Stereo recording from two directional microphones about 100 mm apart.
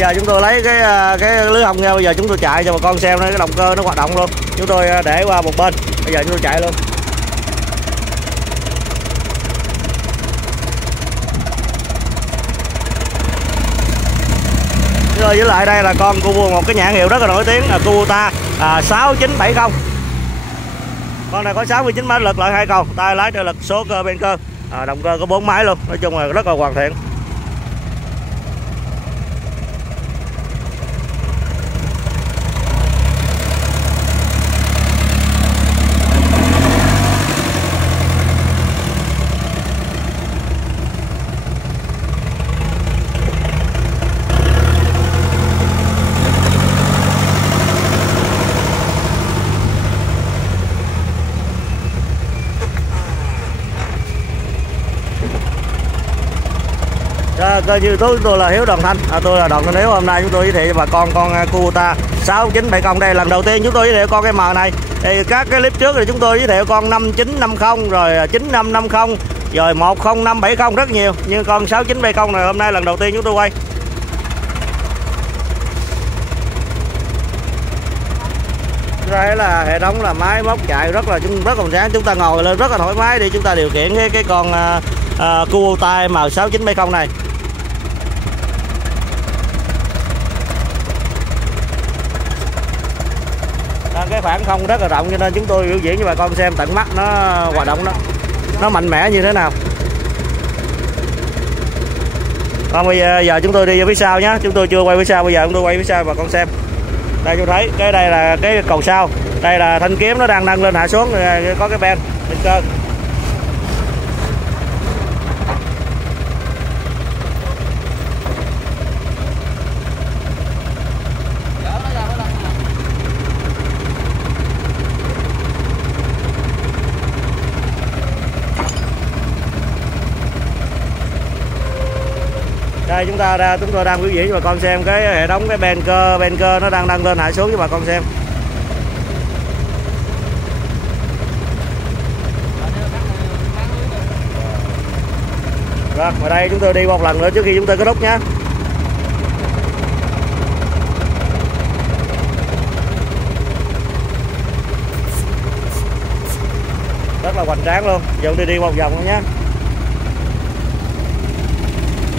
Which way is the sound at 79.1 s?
20° right (ahead or behind).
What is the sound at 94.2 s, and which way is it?
Speech, 15° right (ahead or behind).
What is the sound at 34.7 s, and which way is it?
Vehicle, 10° left (ahead or behind).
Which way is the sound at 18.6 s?
15° right (ahead or behind).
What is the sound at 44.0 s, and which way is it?
Vehicle, 15° right (ahead or behind).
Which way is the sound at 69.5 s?
35° right (ahead or behind).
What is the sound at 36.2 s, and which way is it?
Vehicle, centre (ahead or behind).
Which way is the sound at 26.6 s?
5° left (ahead or behind).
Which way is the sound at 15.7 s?
10° right (ahead or behind).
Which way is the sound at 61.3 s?
10° right (ahead or behind).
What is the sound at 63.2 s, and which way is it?
Speech, 40° right (ahead or behind).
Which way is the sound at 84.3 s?
55° right (ahead or behind).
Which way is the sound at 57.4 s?
25° right (ahead or behind).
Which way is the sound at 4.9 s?
20° right (ahead or behind).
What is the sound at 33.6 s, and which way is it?
Vehicle, 30° left (ahead or behind).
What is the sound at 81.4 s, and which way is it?
Speech, 40° right (ahead or behind).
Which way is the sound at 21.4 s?
20° right (ahead or behind).